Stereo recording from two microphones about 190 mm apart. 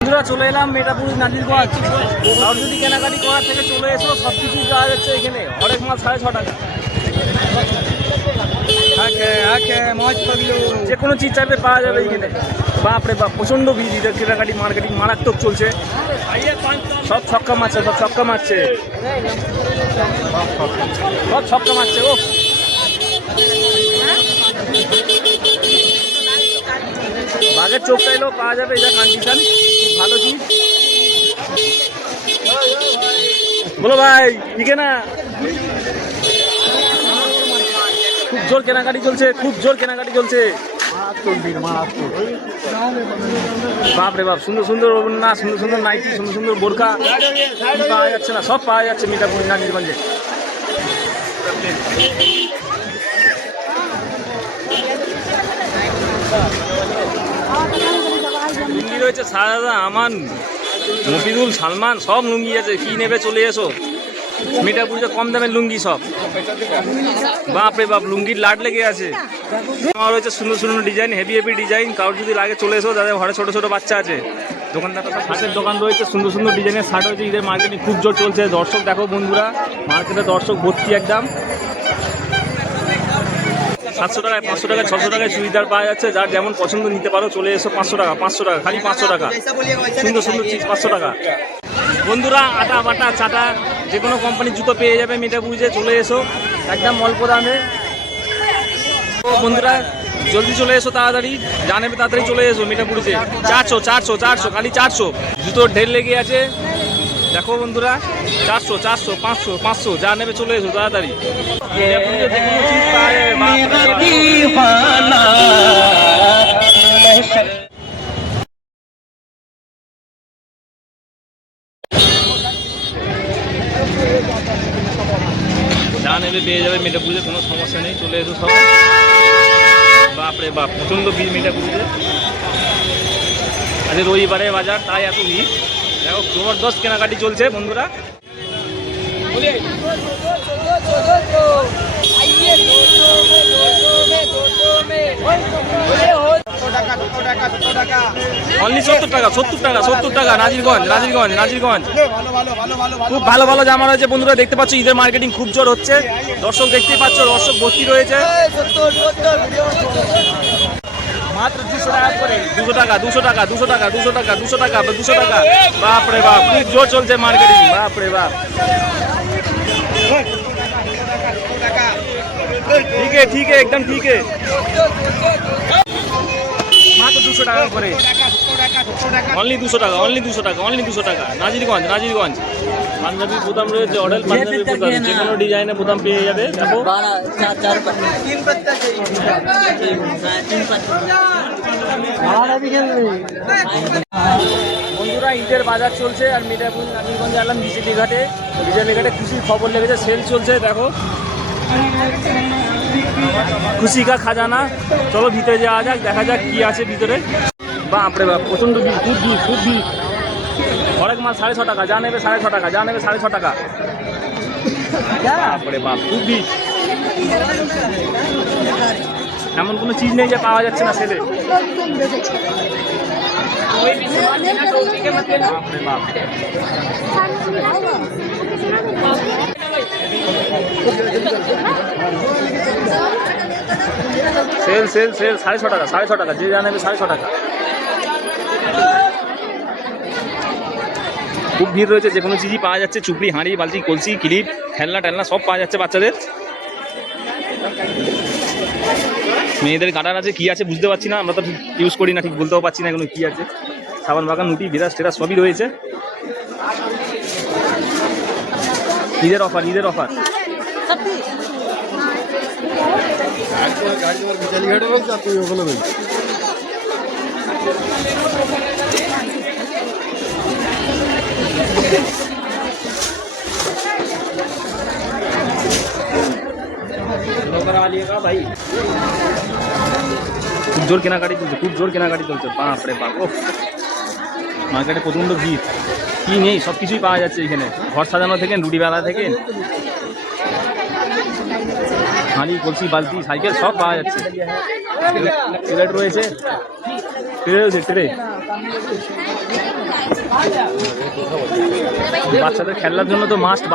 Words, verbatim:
বন্ধুরা চলে এলাম মিঠাপুর নাজিরগঞ্জ। আর যদি কেনাকাটি করার থেকে চলে এসো, সব কিছুই পাওয়া যাচ্ছে এখানে। হরেক মাল সাড়ে ছ টাকা। যে কোনো চিজ চাইবে পাওয়া যাবে এখানে। বাপরে বাপ, প্রচণ্ড ভিড়। ঈদের কেনাকাটি মার্কেটিং মারাত্মক চলছে। সব ছক্কা মারছে, সব ছক্কা মারছে, সব ছক্কা মারছে। ও বাঘের চোখ চাইলেও পাওয়া যাবে। এটা কন্ডিশন খুব ভালো চিজ। বলো ভাই ঠিক না? খুব জোর কেনাকাটি চলছে, খুব জোর কেনাকাটি চলছে। বাপরে বাপ, সুন্দর সুন্দর না, সুন্দর সুন্দর নাইটি, সুন্দর সুন্দর বোরখা পাওয়া যাচ্ছে না, সব পাওয়া যাচ্ছে মিঠাপুর নাজিরগঞ্জে। লুঙ্গি রয়েছে সারাদা, আমান, মফিদুল, সালমান, সব লুঙ্গি আছে। কি নেবে চলে এসো মিঠাপুরে, কম দামের লুঙ্গি সব। বাপরে বাপ, লুঙ্গির লাট লেগে আছে। আমার রয়েছে সুন্দর সুন্দর ডিজাইন, হেভি হেভি ডিজাইন। কারোর যদি লাগে চলে এসো, যাদের ঘরে ছোটো ছোটো বাচ্চা আছে। দোকানদার শার্টের দোকান রয়েছে, সুন্দর সুন্দর ডিজাইনের শার্ট হয়েছে। ঈদের মার্কেটিং খুব জোর চলছে। দর্শক দেখো বন্ধুরা, মার্কেটে দর্শক ভর্তি একদম। সাতশো টাকায়, পাঁচশো টাকায়, ছশো টাকায় চুড়িদার পাওয়া যাচ্ছে। যার যেমন পছন্দ নিতে পারো, চলে এসো। পাঁচশো টাকা, পাঁচশো টাকা, খালি পাঁচশো টাকা। সুন্দর সুন্দর চিজ পাঁচশো টাকা। বন্ধুরা আটা বাটা চাটা যে কোনো কোম্পানির জুতো পেয়ে যাবে মিঠাপুরে, চলে এসো একদম অল্প দামে। বন্ধুরা জলদি চলে এসো, তাড়াতাড়ি যা নেবে তাড়াতাড়ি চলে এসো মিঠাপুরে। চারশো চারশো চারশো, খালি চারশো। জুতোর ঢের লেগে আছে দেখো বন্ধুরা। চারশো চারশো, পাঁচশো পাঁচশো, যা নেবে চলে এসো তাড়াতাড়ি। যা নেবে পেয়ে যাবে মিঠাপুরে, কোনো সমস্যা নেই, চলে এসো সব। বাপরে বাপ, প্রচণ্ড ভিড় মিঠাপুরে। আজকে রবিবারে বাজার, তাই এত ভিড়। দেখো জবরদস্ত কেনাকাটি চলছে বন্ধুরা। অনলি সত্তর টাকা, সত্তর টাকা, সত্তর টাকা। নাজিরগঞ্জ, নাজিরগঞ্জ, নাজিরগঞ্জ। খুব ভালো ভালো জামা রয়েছে বন্ধুরা, দেখতে পাচ্ছ। ঈদের মার্কেটিং খুব জোর হচ্ছে। দর্শক দেখতেই পাচ্ছ, দর্শক ভর্তি রয়েছে। মাত্র দুশো টাকা করে, দুশো টাকা, দুশো টাকা, দুশো টাকা, দুশো টাকা, দুশো টাকা, দুশো টাকা। বাপরে বাপ, খুব জোর চলছে মার্কেটিং। বাপরে বাপ। ठीक है ठीक है एकदम ठीक है মাত্র দুশো টাকা করে অনলি দুশো টাকা অনলি দুশো টাকা অনলি দুশো টাকা নাজিরগঞ্জ নাজিরগঞ্জ পাঞ্জাবি বোতাম রয়েছে অডেল পাঞ্জাবি বোতাম যে কোনো ডিজাইনের বোতাম পেয়ে যাবে দেখো বন্ধুরা ঈদের বাজার চলছে আর মিঠাপুর নাজিরগঞ্জে এলাম বিজেপি ঘাটে বিজেপি ঘাটে খুশির খবর লেগেছে সেল চলছে দেখো খুশি কা খাজানা চলো ভিতরে যাওয়া যাক দেখা যাক কি আছে ভিতরে বাপরে বাপ প্রচণ্ড ভিড় খুব ভিড় খুব ভিড় অনেক মাল সাড়ে ছ টাকা যা নেবে সাড়ে ছ টাকা যা নেবে সাড়ে ছ টাকা বাপরে বাপ খুব ভিড় এমন কোনো চিজ নেই যে পাওয়া যাচ্ছে না সেলে সেল সেল সেল সাড়ে ছ টাকা সাড়ে ছ টাকা যে যা নেবে সাড়ে ছ টাকা খুব ভিড় রয়েছে যে কোনো চিজই পাওয়া যাচ্ছে চুপড়ি হাঁড়ি বালতি কলসি ক্লিপ খেলনা টেলনা সব পাওয়া যাচ্ছে বাচ্চাদের মেয়েদের গার্ডার আছে কি আছে বুঝতে পারছি না আমরা তো ঠিক ইউজ করি না ঠিক বলতেও পারছি না এগুলো কি আছে সাবান বাগান নুটি বিরাজ টেরাস সবই রয়েছে ঈদের অফার ঈদের অফার ভাই খুব জোর কেনাকাটি চলছে খুব জোর কেনাকাটি চলছে বাপরে বাপ ও মার্কেটে প্রচণ্ড ভিড় কি নেই সব কিছুই পাওয়া যাচ্ছে এখানে ঘর সাজানো থেকে রুটি বেলা থেকে হাঁড়ি কলসি বালতি সাইকেল সব পাওয়া যাচ্ছে প্লেট রয়েছে ট্রে রয়েছে ট্রে বাচ্চাদের খেলার জন্য তো মাস্ট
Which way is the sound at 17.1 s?
15° left (ahead or behind).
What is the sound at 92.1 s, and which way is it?
A man's voice, 5° left (ahead or behind).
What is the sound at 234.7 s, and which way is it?
Speech, centre (ahead or behind).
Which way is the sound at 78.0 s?
Centre (ahead or behind).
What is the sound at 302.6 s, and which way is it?
A man's voice, centre (ahead or behind).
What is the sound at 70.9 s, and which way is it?
A man's voice, centre (ahead or behind).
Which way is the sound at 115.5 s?
20° left (ahead or behind).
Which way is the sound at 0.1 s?
15° left (ahead or behind).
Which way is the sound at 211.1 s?
25° right (ahead or behind).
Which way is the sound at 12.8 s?
20° left (ahead or behind).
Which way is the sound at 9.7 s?
25° right (ahead or behind).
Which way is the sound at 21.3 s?
20° left (ahead or behind).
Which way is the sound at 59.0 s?
Centre (ahead or behind).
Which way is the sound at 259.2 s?
5° left (ahead or behind).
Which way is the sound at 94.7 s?
Centre (ahead or behind).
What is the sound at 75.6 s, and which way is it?
Speech, 5° right (ahead or behind).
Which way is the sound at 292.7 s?
5° left (ahead or behind).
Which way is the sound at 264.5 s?
35° right (ahead or behind).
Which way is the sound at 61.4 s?
Centre (ahead or behind).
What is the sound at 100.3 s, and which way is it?
Speech, centre (ahead or behind).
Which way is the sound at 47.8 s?
20° left (ahead or behind).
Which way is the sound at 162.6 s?
5° right (ahead or behind).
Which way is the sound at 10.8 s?
15° left (ahead or behind).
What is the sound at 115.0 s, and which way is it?
Speech, centre (ahead or behind).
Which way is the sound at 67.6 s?
Centre (ahead or behind).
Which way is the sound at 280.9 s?
10° left (ahead or behind).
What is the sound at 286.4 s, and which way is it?
A man's voice, 5° left (ahead or behind).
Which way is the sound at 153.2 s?
15° left (ahead or behind).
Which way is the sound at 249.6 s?
Centre (ahead or behind).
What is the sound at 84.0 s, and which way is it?
A man's voice, centre (ahead or behind).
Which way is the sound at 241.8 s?
10° right (ahead or behind).